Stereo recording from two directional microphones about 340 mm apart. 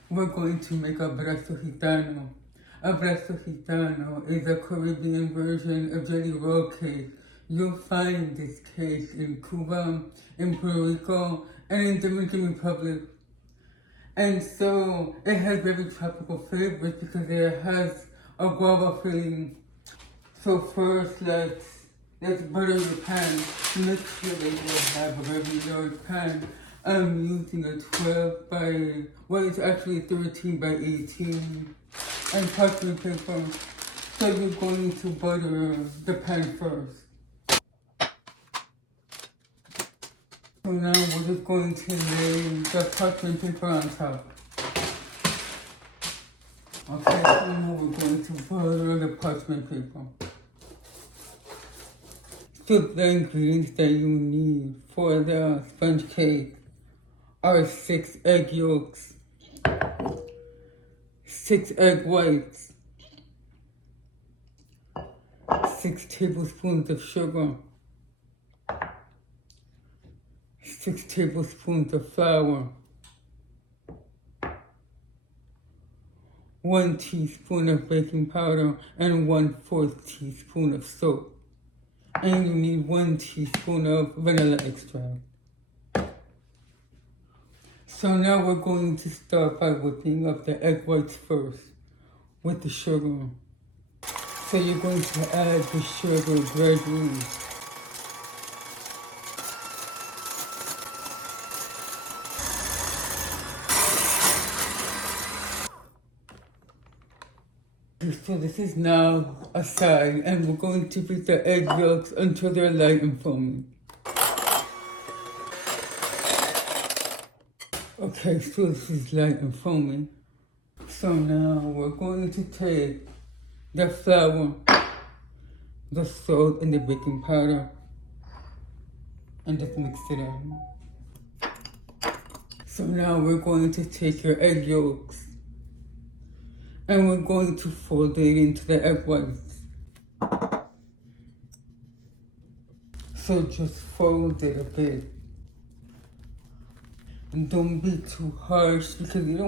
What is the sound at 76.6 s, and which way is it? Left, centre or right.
Speech, centre.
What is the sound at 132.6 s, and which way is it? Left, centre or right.
Speech, centre.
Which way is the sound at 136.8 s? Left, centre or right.
Centre.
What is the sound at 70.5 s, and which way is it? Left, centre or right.
Speech, centre.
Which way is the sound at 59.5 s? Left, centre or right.
Centre.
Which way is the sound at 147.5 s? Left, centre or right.
Centre.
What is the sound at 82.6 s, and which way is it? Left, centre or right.
Speech, centre.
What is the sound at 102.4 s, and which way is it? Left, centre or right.
Sewing machine, centre.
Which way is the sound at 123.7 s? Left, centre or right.
Centre.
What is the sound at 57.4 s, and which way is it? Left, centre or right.
Speech, centre.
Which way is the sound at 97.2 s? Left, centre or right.
Centre.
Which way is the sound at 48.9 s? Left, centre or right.
Centre.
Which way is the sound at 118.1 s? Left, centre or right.
Centre.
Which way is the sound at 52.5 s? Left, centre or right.
Centre.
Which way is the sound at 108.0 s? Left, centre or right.
Centre.